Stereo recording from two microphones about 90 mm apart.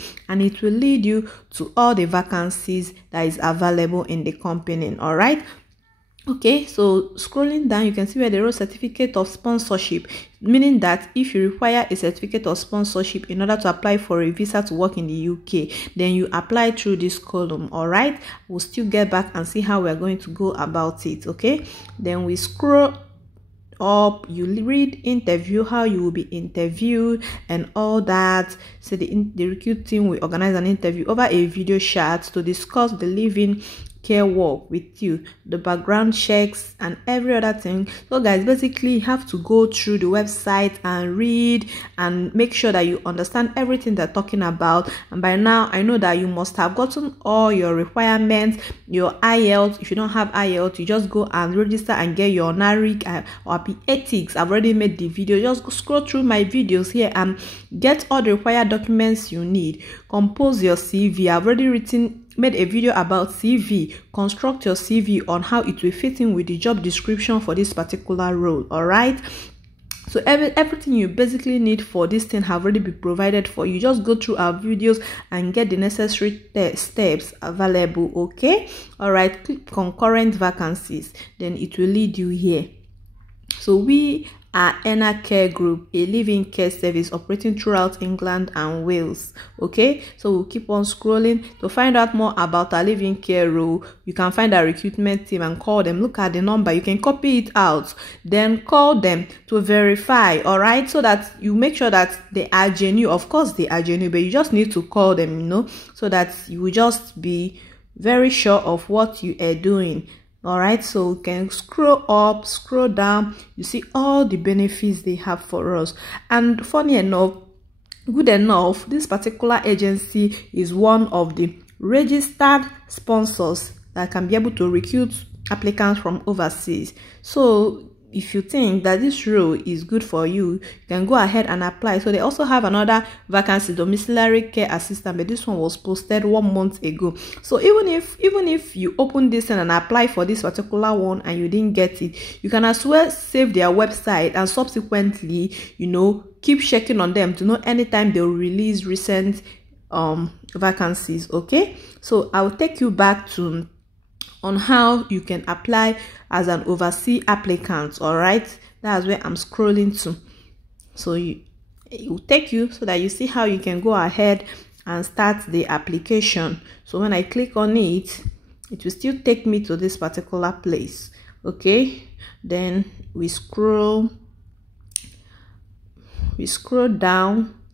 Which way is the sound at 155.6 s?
45° left (ahead or behind).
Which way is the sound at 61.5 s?
25° left (ahead or behind).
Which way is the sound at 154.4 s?
35° left (ahead or behind).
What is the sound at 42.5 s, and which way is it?
Speech, 35° left (ahead or behind).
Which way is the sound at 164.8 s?
50° left (ahead or behind).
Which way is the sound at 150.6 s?
55° left (ahead or behind).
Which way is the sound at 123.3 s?
50° left (ahead or behind).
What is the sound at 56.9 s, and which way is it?
Speech, 40° left (ahead or behind).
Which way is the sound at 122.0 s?
80° left.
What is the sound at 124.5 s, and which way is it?
A woman's voice, 35° left (ahead or behind).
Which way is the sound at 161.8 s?
45° left (ahead or behind).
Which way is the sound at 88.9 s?
50° left (ahead or behind).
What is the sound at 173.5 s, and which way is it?
Speech, 30° left (ahead or behind).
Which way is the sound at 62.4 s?
40° left (ahead or behind).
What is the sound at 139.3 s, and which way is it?
Speech, 40° left (ahead or behind).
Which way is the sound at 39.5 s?
35° left (ahead or behind).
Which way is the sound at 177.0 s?
50° left (ahead or behind).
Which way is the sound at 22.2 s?
40° left (ahead or behind).